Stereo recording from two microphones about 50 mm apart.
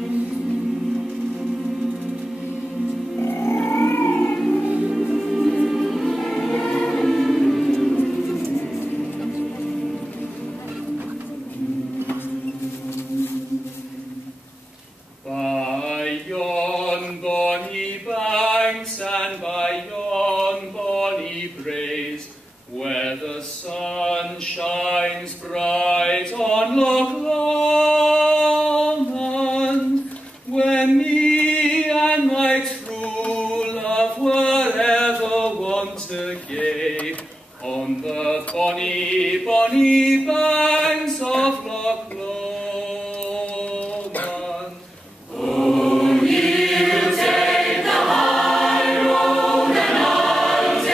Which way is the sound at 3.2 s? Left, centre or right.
Left.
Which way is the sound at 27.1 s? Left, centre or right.
Centre.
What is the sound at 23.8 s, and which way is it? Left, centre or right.
Mantra, centre.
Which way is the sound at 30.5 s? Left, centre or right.
Centre.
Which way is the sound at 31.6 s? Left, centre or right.
Centre.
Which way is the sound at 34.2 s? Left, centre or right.
Centre.